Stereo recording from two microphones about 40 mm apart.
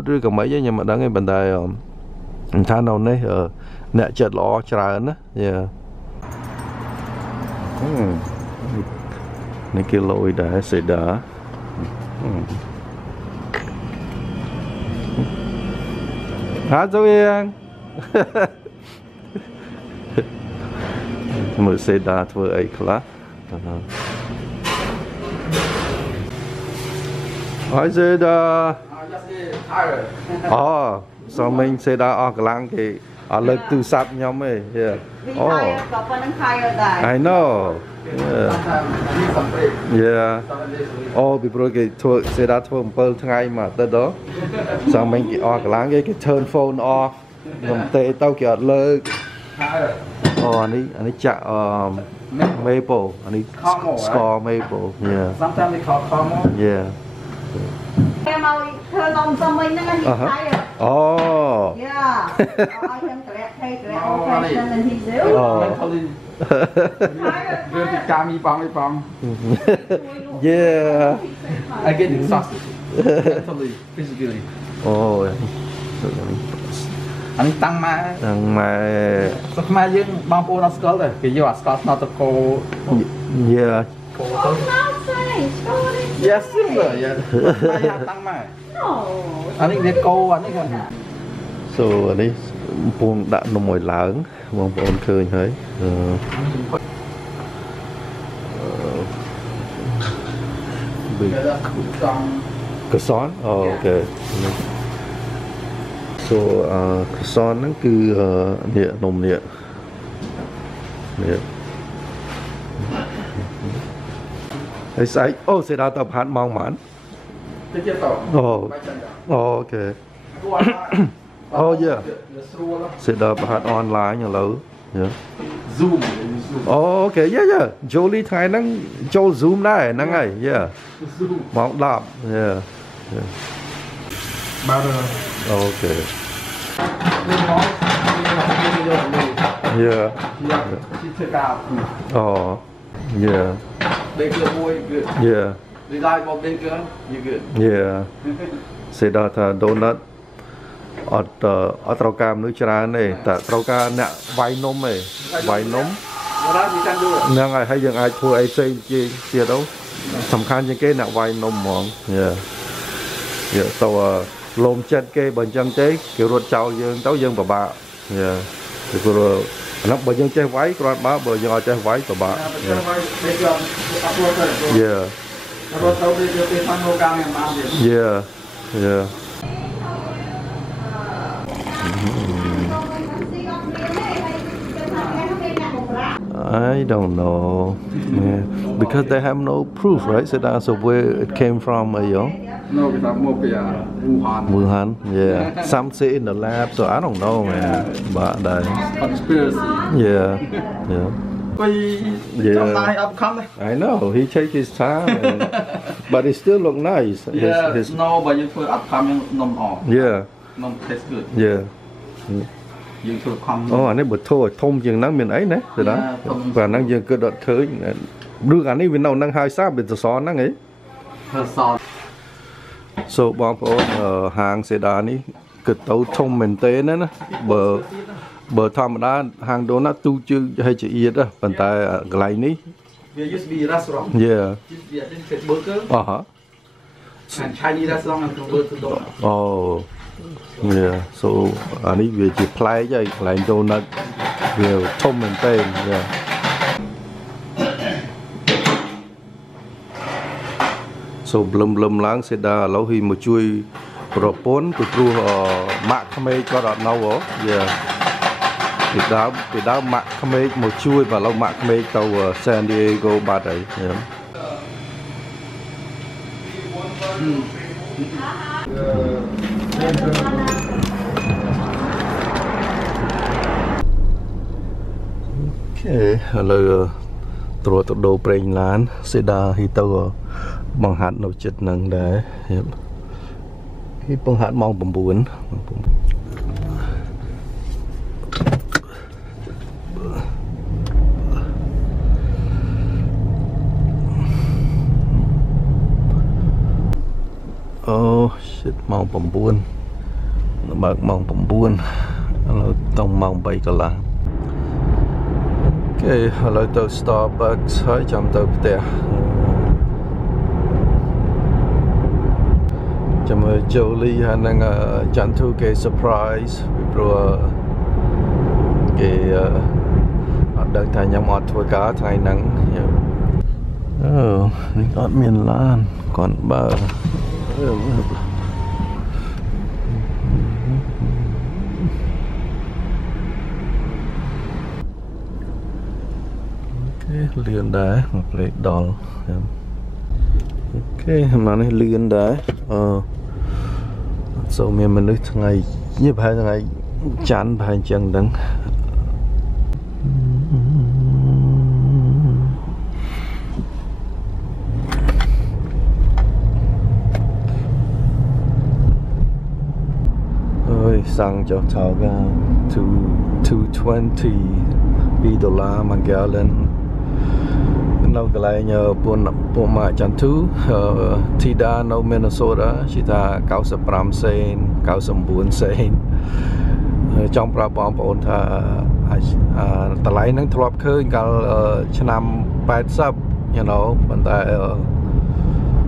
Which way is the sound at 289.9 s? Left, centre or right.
Centre.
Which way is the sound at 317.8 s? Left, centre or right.
Centre.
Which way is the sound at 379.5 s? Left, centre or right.
Centre.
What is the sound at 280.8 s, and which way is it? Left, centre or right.
Speech, centre.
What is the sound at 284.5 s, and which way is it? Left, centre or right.
Speech, centre.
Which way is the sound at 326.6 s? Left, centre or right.
Centre.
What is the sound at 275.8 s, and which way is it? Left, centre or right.
Speech, centre.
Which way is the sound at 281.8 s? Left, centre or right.
Centre.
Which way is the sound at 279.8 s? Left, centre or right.
Centre.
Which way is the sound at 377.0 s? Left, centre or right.
Centre.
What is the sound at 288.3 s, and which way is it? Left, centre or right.
Vehicle, centre.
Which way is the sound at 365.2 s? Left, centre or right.
Centre.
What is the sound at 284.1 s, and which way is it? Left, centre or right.
Speech, centre.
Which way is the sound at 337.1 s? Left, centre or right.
Centre.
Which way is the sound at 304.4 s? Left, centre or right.
Centre.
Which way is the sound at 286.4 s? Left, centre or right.
Centre.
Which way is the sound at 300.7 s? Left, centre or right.
Centre.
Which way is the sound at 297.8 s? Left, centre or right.
Centre.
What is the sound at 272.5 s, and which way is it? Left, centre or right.
Vehicle, centre.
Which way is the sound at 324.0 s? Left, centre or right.
Centre.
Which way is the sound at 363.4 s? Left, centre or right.
Centre.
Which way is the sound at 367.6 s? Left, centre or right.
Centre.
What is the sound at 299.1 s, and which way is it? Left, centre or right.
Speech, centre.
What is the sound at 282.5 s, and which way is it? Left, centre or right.
Speech, centre.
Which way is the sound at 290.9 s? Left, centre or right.
Centre.